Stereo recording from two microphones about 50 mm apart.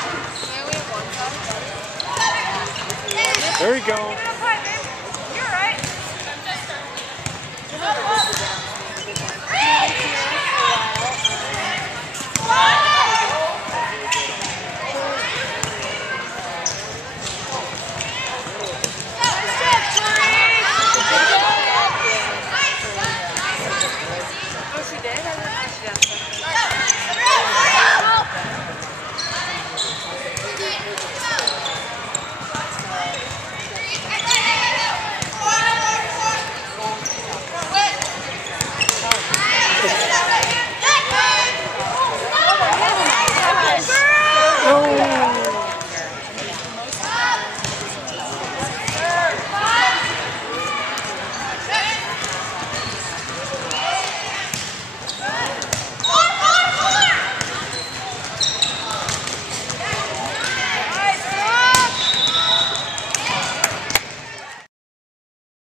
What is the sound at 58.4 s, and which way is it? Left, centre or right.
Basketball bounce, centre.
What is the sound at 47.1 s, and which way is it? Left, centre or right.
Basketball bounce, centre.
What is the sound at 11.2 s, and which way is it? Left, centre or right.
Basketball bounce, centre.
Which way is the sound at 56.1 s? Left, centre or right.
Centre.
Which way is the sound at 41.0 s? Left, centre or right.
Centre.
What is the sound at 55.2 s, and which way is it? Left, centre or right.
Basketball bounce, left.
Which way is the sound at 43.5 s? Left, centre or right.
Centre.